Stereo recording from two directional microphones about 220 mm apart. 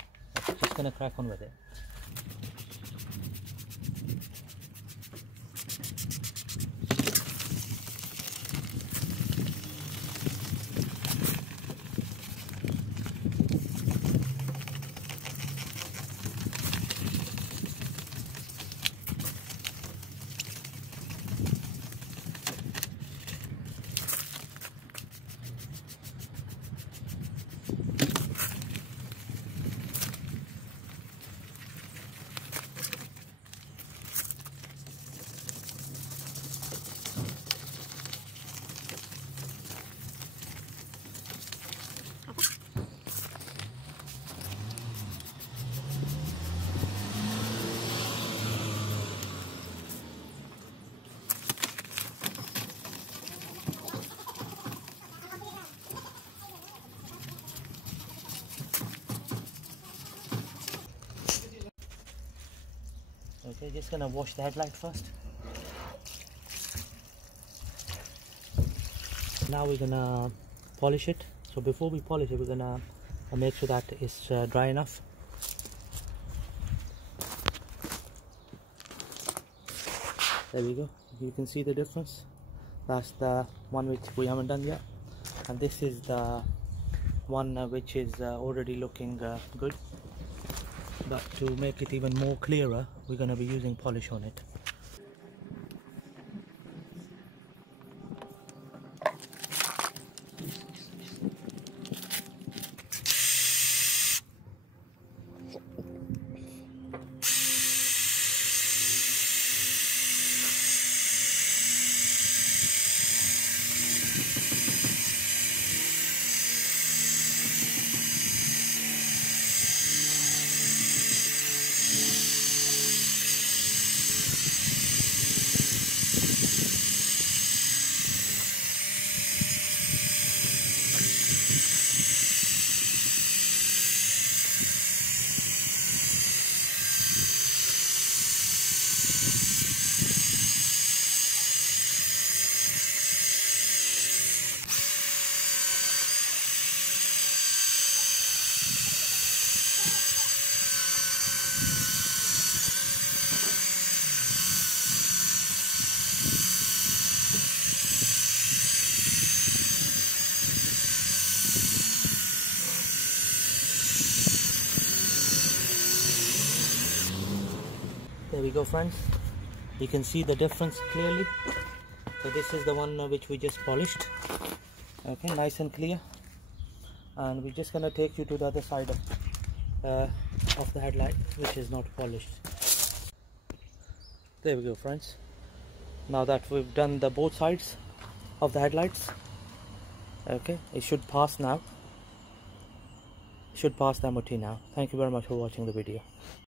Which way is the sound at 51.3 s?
5° right (ahead or behind).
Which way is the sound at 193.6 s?
10° left (ahead or behind).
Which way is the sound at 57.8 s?
Centre (ahead or behind).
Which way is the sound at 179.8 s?
35° left (ahead or behind).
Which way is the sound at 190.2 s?
10° left (ahead or behind).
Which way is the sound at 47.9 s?
20° left (ahead or behind).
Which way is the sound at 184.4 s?
25° right (ahead or behind).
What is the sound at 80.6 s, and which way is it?
Speech, 20° left (ahead or behind).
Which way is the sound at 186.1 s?
5° right (ahead or behind).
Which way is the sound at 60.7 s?
Centre (ahead or behind).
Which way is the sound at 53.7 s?
5° right (ahead or behind).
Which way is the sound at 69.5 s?
40° right (ahead or behind).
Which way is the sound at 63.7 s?
15° right (ahead or behind).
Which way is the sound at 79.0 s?
5° right (ahead or behind).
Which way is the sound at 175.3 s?
30° left (ahead or behind).